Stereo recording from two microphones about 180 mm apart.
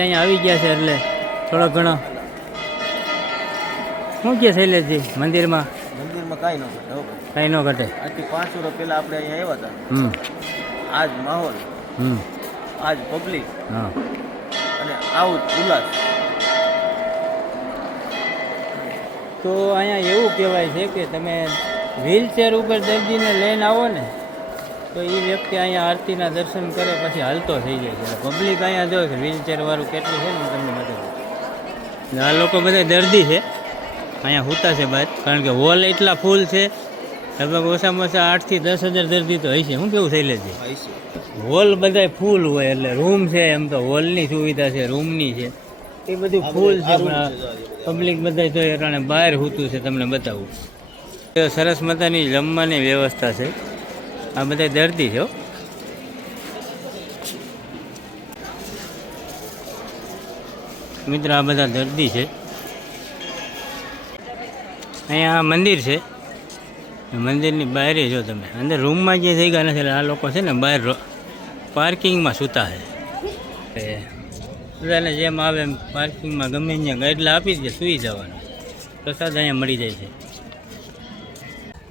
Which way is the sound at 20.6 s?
10° right (ahead or behind).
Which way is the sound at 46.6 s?
15° right (ahead or behind).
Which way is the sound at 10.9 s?
10° right (ahead or behind).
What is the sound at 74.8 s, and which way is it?
Speech, 5° right (ahead or behind).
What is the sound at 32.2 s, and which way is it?
Speech, 10° left (ahead or behind).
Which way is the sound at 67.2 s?
Centre (ahead or behind).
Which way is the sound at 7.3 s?
15° right (ahead or behind).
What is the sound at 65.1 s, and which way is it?
Speech, 10° right (ahead or behind).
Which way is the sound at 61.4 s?
15° right (ahead or behind).